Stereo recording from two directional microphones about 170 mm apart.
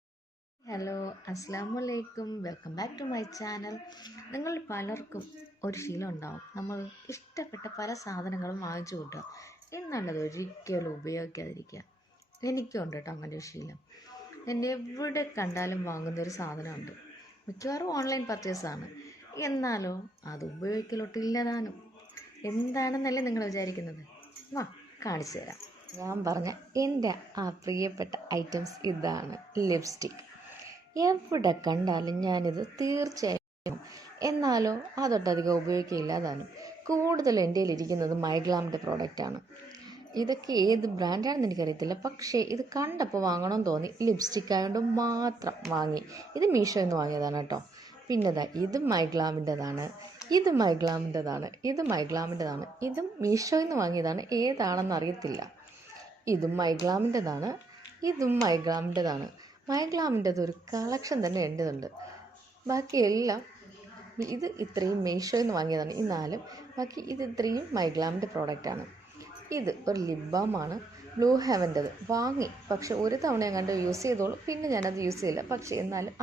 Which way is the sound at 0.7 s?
20° left (ahead or behind).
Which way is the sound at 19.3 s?
20° left (ahead or behind).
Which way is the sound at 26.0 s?
20° right (ahead or behind).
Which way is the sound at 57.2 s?
20° right (ahead or behind).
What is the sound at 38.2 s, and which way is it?
A woman's voice, 20° right (ahead or behind).